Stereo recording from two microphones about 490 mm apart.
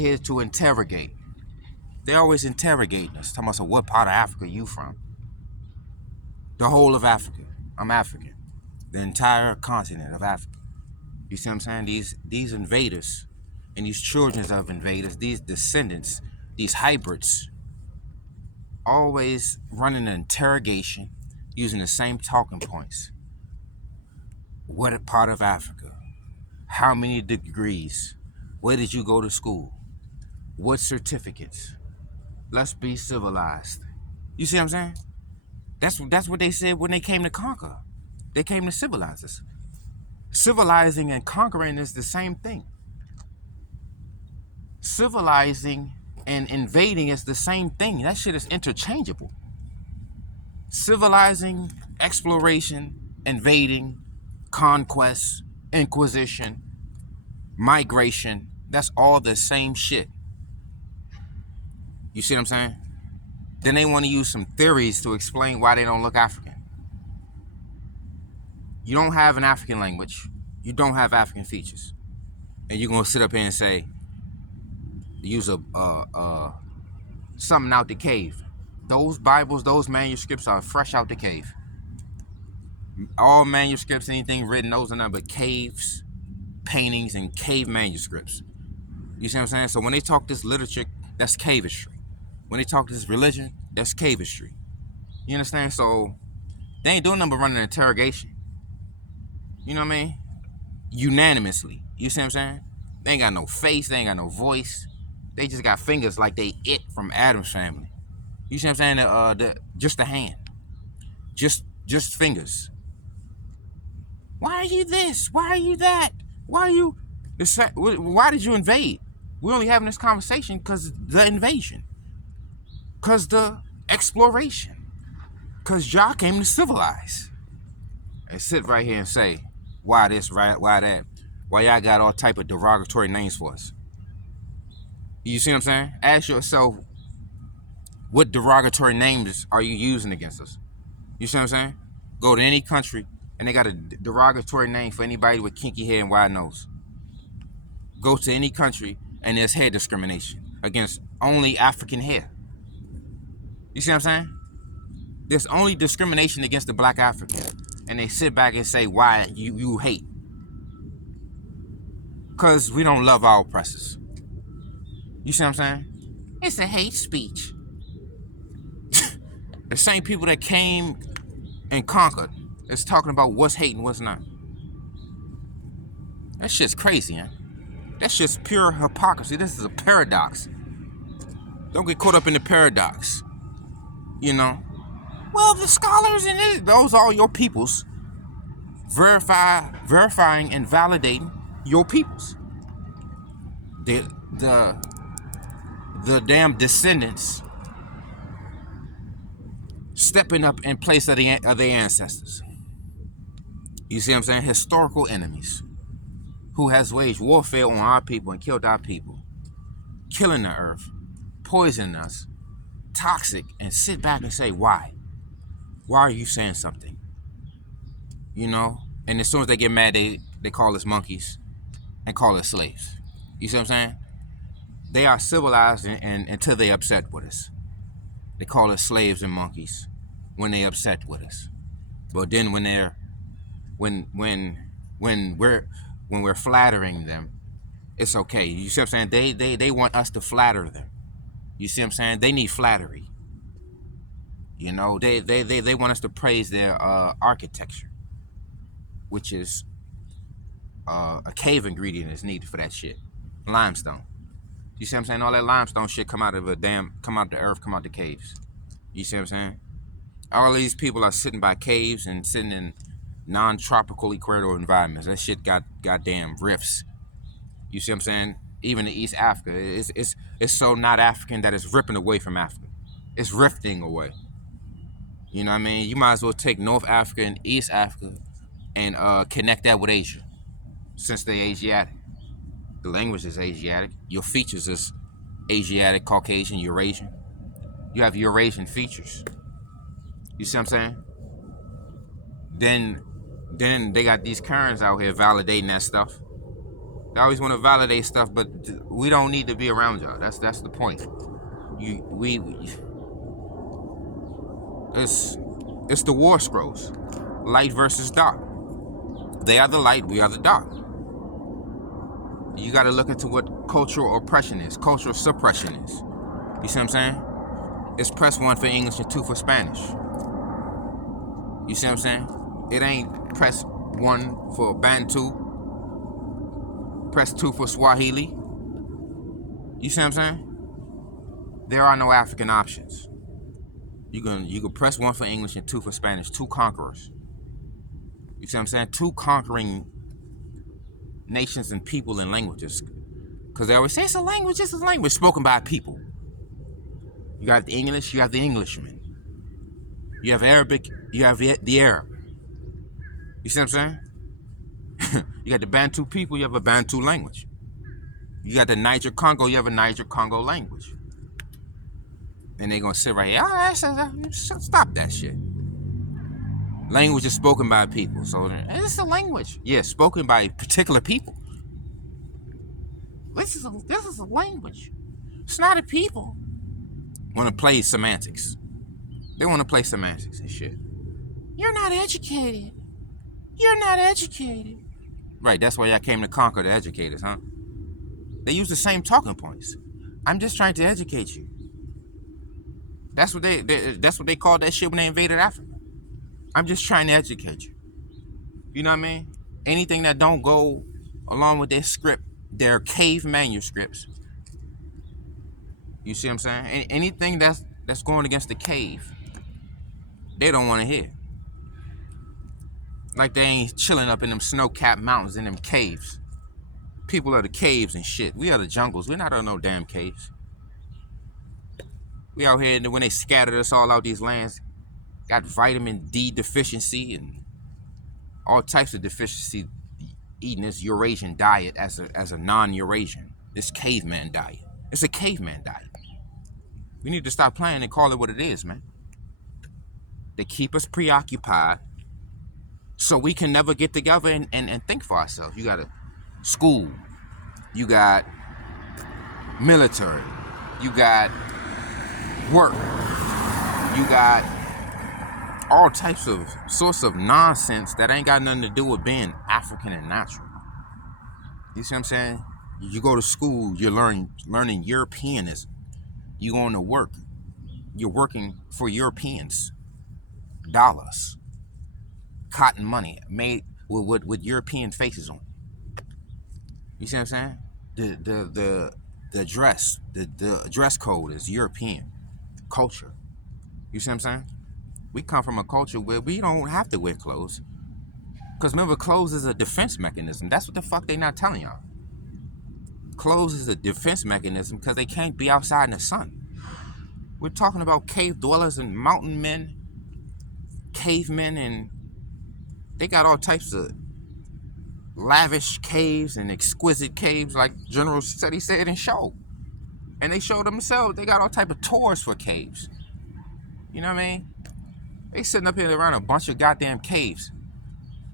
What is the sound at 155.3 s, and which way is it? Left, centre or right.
A man's voice, left.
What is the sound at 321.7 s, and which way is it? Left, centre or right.
Speech, left.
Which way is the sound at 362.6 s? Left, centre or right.
Left.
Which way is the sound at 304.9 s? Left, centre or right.
Left.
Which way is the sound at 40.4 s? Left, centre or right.
Left.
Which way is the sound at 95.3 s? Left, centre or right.
Left.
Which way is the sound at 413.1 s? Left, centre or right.
Left.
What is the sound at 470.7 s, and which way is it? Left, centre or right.
Speech, left.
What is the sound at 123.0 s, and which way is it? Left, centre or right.
Speech, left.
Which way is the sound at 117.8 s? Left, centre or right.
Left.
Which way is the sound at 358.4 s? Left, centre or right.
Left.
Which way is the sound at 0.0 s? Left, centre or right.
Left.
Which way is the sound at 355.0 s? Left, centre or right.
Left.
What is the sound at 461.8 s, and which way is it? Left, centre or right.
Speech, left.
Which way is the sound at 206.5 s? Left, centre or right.
Left.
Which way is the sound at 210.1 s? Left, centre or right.
Left.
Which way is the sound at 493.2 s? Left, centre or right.
Left.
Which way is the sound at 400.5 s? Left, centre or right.
Left.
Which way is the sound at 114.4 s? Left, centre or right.
Left.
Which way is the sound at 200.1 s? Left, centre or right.
Left.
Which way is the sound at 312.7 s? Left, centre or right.
Left.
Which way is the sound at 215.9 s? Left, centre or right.
Left.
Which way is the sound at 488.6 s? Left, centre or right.
Left.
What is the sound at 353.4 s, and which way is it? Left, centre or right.
Speech, left.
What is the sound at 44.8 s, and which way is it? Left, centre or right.
Speech, left.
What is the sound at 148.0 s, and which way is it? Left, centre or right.
A man's voice, left.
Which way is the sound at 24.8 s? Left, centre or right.
Left.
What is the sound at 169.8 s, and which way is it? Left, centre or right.
Speech, left.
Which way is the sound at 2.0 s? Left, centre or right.
Left.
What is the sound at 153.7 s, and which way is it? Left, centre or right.
A man's voice, left.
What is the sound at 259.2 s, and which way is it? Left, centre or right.
A man's voice, left.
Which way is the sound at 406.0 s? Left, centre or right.
Left.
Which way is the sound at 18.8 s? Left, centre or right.
Left.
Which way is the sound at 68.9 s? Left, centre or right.
Left.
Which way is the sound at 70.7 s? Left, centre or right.
Left.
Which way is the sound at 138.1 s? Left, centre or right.
Left.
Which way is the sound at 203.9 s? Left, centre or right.
Left.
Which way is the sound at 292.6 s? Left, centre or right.
Left.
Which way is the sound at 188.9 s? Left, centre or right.
Left.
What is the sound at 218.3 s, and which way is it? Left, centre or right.
Speech, left.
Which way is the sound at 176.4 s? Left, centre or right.
Left.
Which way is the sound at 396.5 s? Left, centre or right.
Left.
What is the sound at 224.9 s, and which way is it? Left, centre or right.
Speech, left.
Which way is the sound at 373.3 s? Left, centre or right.
Left.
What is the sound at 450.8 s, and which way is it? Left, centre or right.
Speech, left.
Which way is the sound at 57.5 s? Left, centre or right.
Left.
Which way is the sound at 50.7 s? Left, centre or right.
Left.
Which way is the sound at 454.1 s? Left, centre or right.
Left.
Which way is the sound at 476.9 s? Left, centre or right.
Left.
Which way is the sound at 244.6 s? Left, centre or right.
Left.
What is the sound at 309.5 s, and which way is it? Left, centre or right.
Speech, left.